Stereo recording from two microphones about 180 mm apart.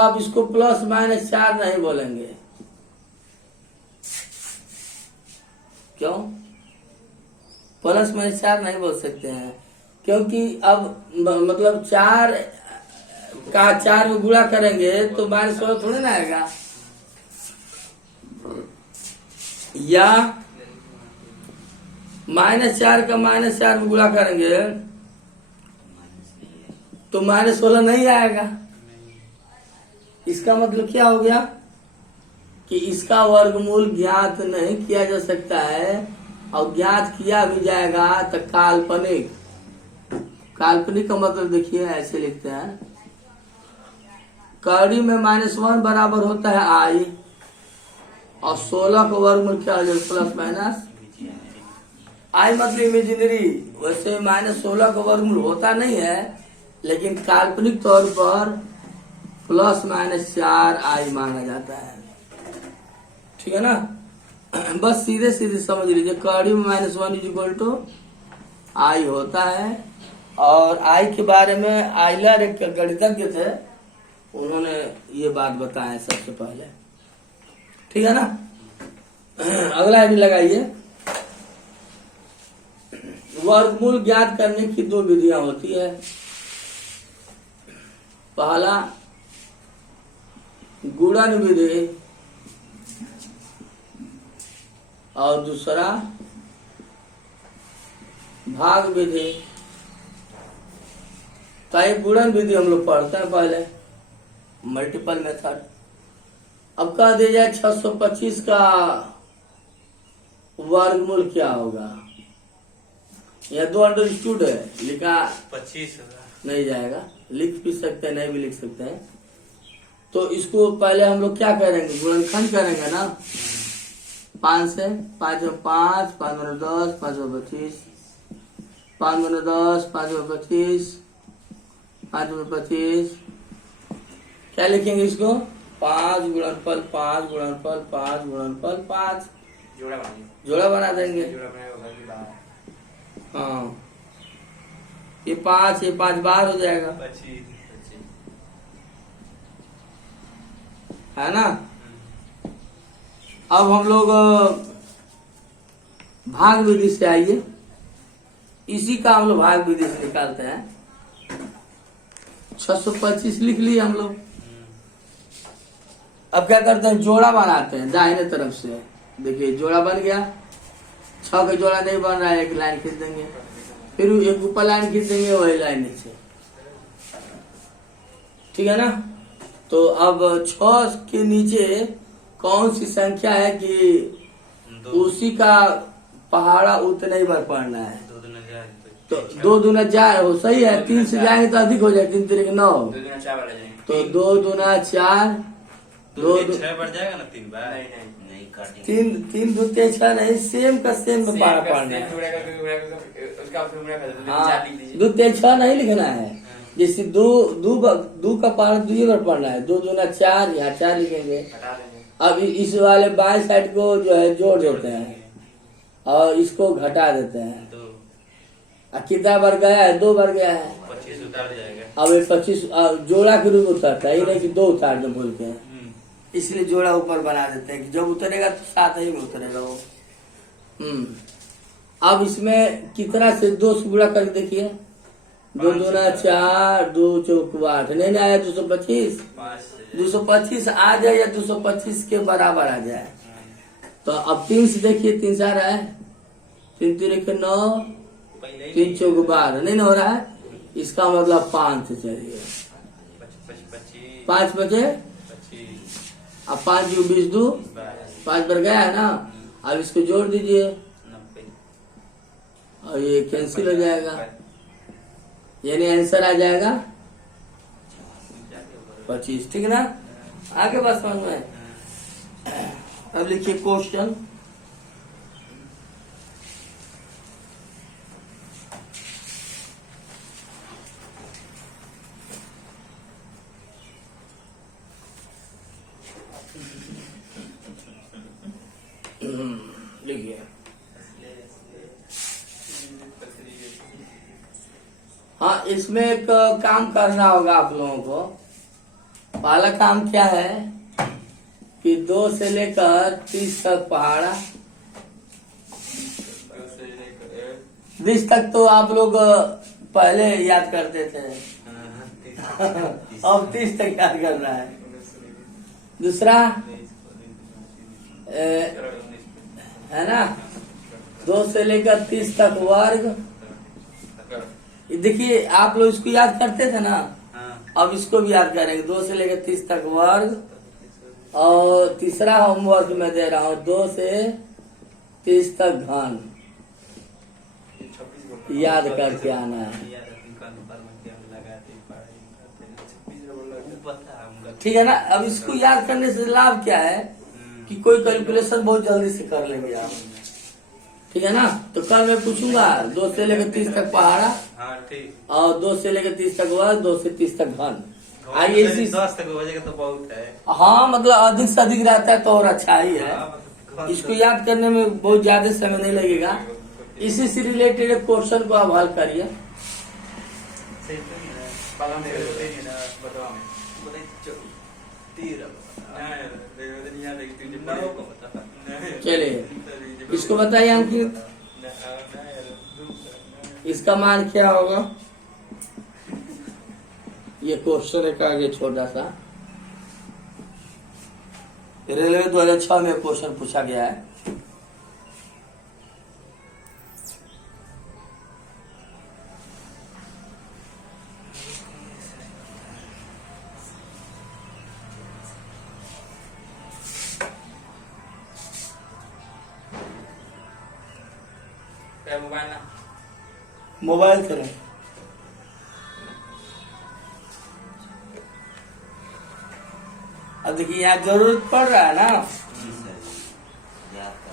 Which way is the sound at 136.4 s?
35° right (ahead or behind).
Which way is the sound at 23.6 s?
35° right (ahead or behind).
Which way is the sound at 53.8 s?
45° right (ahead or behind).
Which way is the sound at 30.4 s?
40° right (ahead or behind).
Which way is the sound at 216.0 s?
30° right (ahead or behind).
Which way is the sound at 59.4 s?
25° right (ahead or behind).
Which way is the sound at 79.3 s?
30° right (ahead or behind).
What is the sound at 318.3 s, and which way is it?
Speech, 30° right (ahead or behind).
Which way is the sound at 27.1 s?
35° right (ahead or behind).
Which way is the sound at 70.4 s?
35° right (ahead or behind).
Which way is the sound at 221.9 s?
30° right (ahead or behind).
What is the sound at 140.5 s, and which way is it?
Speech, 35° right (ahead or behind).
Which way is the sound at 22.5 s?
35° right (ahead or behind).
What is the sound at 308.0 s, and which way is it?
Speech, 35° right (ahead or behind).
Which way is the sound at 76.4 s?
25° right (ahead or behind).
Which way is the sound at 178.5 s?
40° right (ahead or behind).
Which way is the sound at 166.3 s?
30° right (ahead or behind).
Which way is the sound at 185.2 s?
35° right (ahead or behind).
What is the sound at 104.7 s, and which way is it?
A man's voice, 40° right (ahead or behind).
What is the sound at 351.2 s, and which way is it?
Speech, 40° right (ahead or behind).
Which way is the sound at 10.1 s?
35° right (ahead or behind).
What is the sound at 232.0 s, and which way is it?
Speech, 35° right (ahead or behind).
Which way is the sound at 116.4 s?
35° right (ahead or behind).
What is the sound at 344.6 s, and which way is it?
A man's voice, 40° right (ahead or behind).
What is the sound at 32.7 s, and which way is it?
A man's voice, 30° right (ahead or behind).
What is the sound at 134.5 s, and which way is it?
Speech, 35° right (ahead or behind).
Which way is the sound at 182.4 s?
35° right (ahead or behind).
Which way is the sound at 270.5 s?
50° right (ahead or behind).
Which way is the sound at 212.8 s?
30° right (ahead or behind).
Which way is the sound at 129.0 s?
30° right (ahead or behind).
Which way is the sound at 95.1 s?
35° right (ahead or behind).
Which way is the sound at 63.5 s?
40° right (ahead or behind).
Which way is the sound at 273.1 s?
40° right (ahead or behind).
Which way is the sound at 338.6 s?
35° right (ahead or behind).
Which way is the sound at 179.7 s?
30° right (ahead or behind).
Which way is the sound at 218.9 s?
30° right (ahead or behind).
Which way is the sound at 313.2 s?
40° right (ahead or behind).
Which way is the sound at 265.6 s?
30° right (ahead or behind).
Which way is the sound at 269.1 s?
35° right (ahead or behind).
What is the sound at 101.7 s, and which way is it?
A man's voice, 35° right (ahead or behind).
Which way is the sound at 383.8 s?
35° right (ahead or behind).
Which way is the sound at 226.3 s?
45° right (ahead or behind).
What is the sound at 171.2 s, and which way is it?
A man's voice, 25° right (ahead or behind).